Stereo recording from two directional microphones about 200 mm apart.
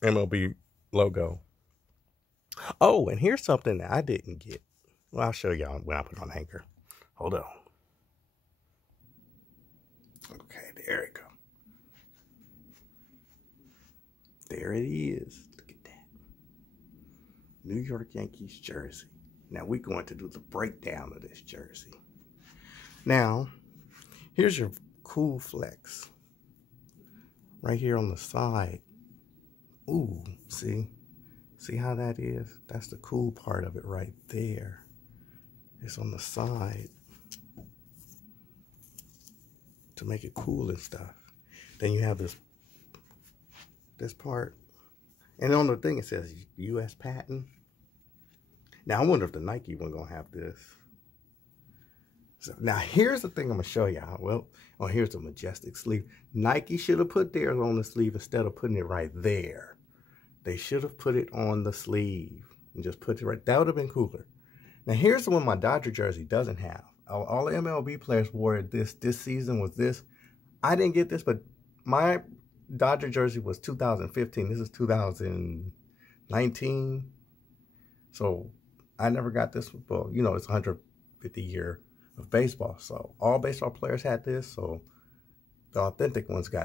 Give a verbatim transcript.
M L B logo. Oh, and here's something that I didn't get. Well, I'll show y'all when I put it on Anchor. Hold on. Okay, there we go. There it is. Look at that. New York Yankees jersey. Now we're going to do the breakdown of this jersey. Now, here's your cool flex. Right here on the side. Ooh, see? See how that is? That's the cool part of it right there. It's on the side to make it cool and stuff. Then you have this this part. And on the thing it says U S patent. Now I wonder if the Nike one gonna have this. So now here's the thing I'm gonna show y'all. Well, oh, here's the majestic sleeve. Nike should have put theirs on the sleeve instead of putting it right there. They should have put it on the sleeve and just put it right. That would have been cooler. Now here's the one my Dodger jersey doesn't have. All, all the M L B players wore this this season was this. I didn't get this, but my Dodger jersey was two thousand fifteen. This is two thousand nineteen. So I never got this. Well, you know, it's one hundred fifty year of baseball. So all baseball players had this. So the authentic ones got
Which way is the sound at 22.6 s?
15° left (ahead or behind).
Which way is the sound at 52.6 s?
25° left (ahead or behind).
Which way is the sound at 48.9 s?
10° left (ahead or behind).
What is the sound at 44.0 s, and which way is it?
Speech, 25° left (ahead or behind).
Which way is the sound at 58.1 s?
15° left (ahead or behind).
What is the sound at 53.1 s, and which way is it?
Speech, 10° left (ahead or behind).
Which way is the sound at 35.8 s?
25° left (ahead or behind).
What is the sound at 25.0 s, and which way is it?
Speech, 15° left (ahead or behind).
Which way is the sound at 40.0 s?
30° left (ahead or behind).